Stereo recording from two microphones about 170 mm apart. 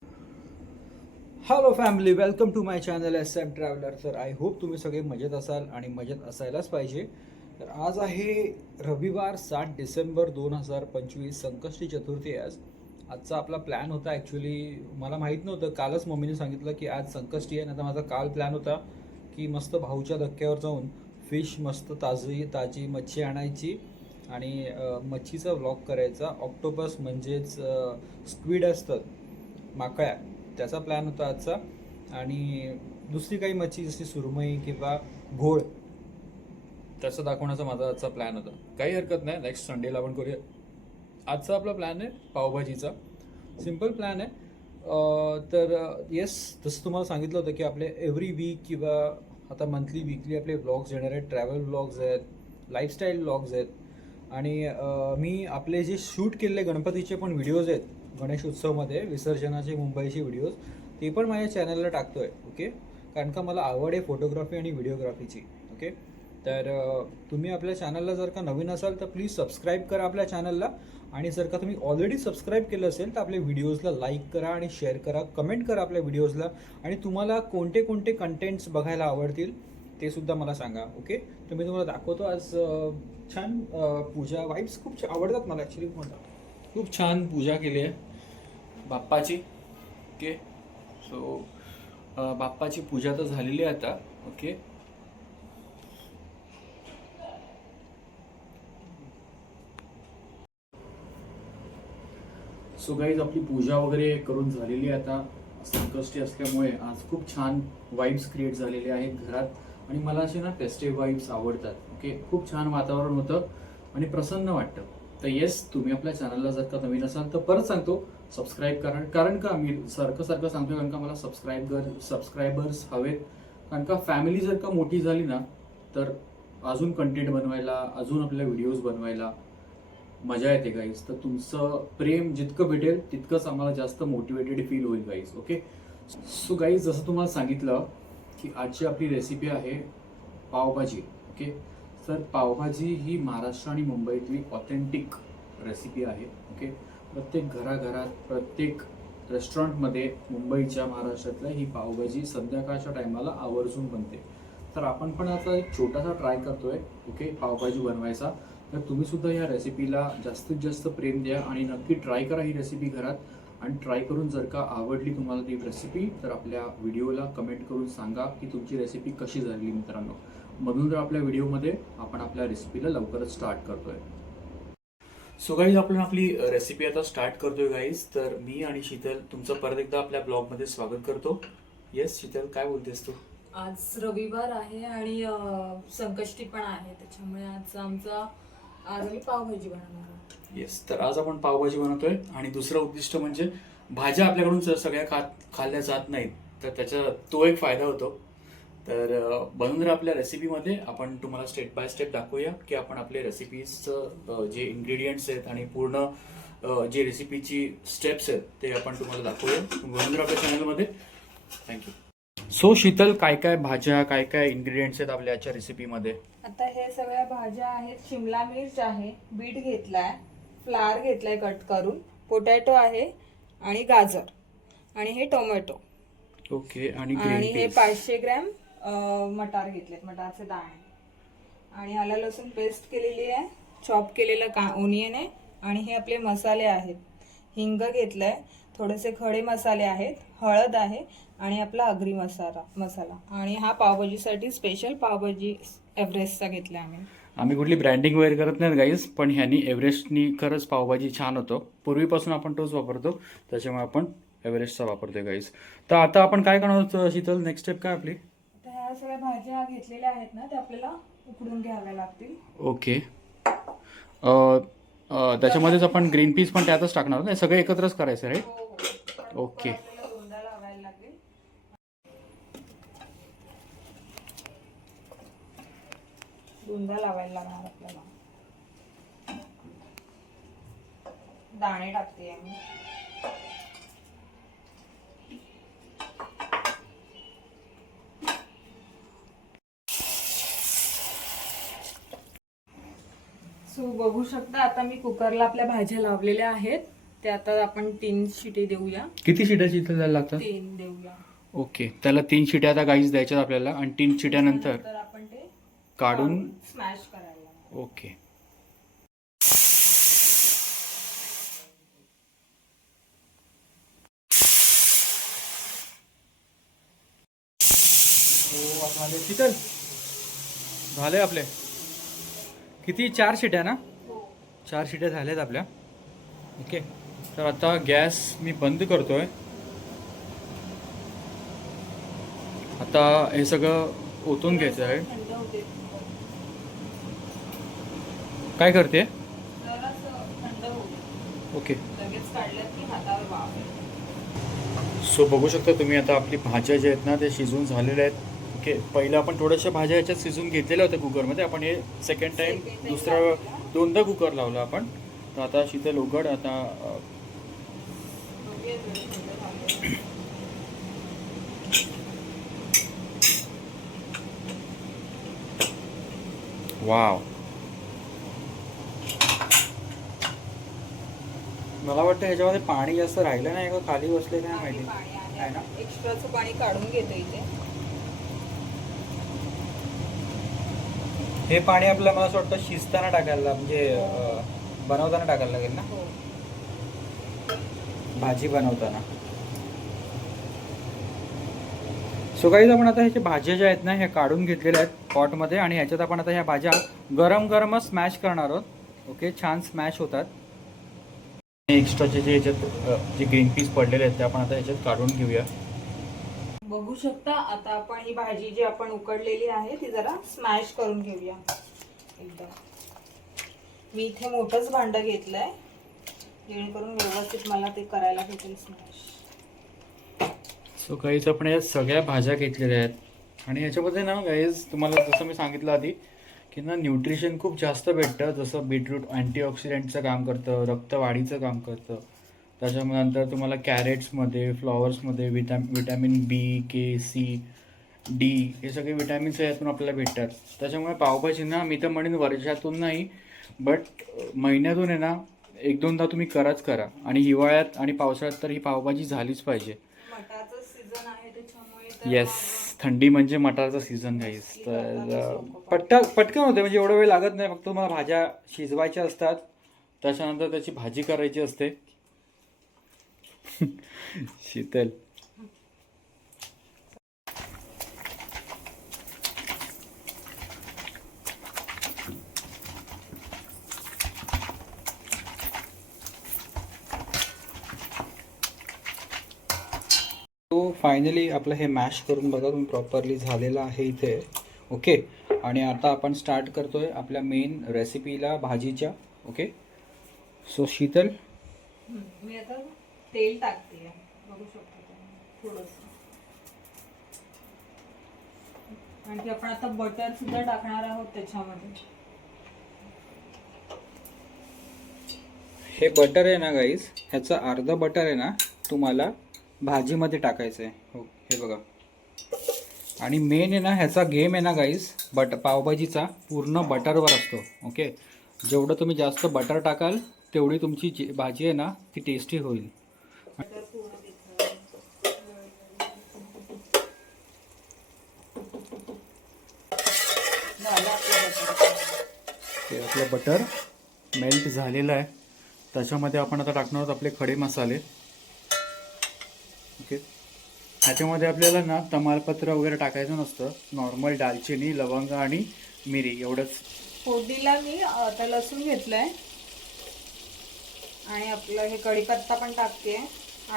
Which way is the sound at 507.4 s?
5° right (ahead or behind).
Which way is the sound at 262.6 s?
20° right (ahead or behind).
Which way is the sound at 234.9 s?
70° right (ahead or behind).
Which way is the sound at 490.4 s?
10° right (ahead or behind).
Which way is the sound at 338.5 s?
5° right (ahead or behind).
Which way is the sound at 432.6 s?
10° right (ahead or behind).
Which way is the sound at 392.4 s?
Centre (ahead or behind).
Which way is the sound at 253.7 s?
5° right (ahead or behind).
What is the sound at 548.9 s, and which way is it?
Frying, 70° right (ahead or behind).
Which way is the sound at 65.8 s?
Centre (ahead or behind).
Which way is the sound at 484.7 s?
5° right (ahead or behind).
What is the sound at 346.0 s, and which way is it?
A man's voice, centre (ahead or behind).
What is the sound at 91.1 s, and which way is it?
Speech, 10° left (ahead or behind).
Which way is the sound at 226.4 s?
5° right (ahead or behind).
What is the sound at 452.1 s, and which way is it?
Speech, 5° right (ahead or behind).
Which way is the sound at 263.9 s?
25° right (ahead or behind).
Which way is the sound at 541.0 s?
5° right (ahead or behind).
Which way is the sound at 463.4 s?
10° right (ahead or behind).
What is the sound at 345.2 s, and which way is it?
A man's voice, centre (ahead or behind).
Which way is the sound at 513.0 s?
5° right (ahead or behind).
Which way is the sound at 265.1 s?
25° right (ahead or behind).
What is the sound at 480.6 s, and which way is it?
Speech, 5° right (ahead or behind).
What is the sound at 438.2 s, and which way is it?
Speech, 10° right (ahead or behind).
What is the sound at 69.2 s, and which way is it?
Speech, centre (ahead or behind).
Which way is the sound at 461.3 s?
10° right (ahead or behind).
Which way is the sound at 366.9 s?
10° right (ahead or behind).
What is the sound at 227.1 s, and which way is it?
A woman's voice, 90° right.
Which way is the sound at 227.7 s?
70° right (ahead or behind).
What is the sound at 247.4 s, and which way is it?
A man's voice, 10° right (ahead or behind).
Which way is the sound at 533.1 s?
15° right (ahead or behind).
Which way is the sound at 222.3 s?
75° right (ahead or behind).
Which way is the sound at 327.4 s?
5° right (ahead or behind).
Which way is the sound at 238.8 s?
45° right (ahead or behind).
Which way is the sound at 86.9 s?
40° left (ahead or behind).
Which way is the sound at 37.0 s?
Centre (ahead or behind).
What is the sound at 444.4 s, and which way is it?
Speech, 5° right (ahead or behind).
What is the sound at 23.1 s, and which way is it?
Speech, centre (ahead or behind).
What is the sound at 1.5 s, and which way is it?
Speech, 5° left (ahead or behind).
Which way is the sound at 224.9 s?
75° right (ahead or behind).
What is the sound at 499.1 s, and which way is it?
Speech, 10° right (ahead or behind).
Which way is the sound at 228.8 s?
55° right (ahead or behind).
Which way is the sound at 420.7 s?
10° right (ahead or behind).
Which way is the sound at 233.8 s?
90° right.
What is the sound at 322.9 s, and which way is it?
A man's voice, 5° right (ahead or behind).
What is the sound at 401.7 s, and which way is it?
A man's voice, centre (ahead or behind).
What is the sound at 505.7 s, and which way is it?
Speech, 10° right (ahead or behind).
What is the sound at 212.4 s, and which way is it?
Speech, 10° right (ahead or behind).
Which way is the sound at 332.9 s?
5° right (ahead or behind).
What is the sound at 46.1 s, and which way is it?
Speech, centre (ahead or behind).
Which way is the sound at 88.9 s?
15° left (ahead or behind).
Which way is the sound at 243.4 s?
70° right (ahead or behind).